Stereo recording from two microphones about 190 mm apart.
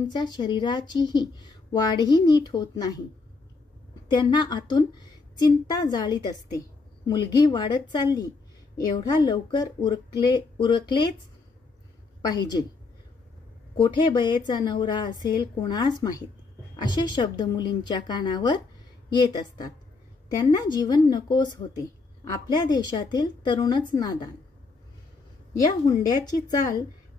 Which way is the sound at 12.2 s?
20° left (ahead or behind).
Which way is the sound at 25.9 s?
20° left (ahead or behind).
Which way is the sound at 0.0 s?
20° left (ahead or behind).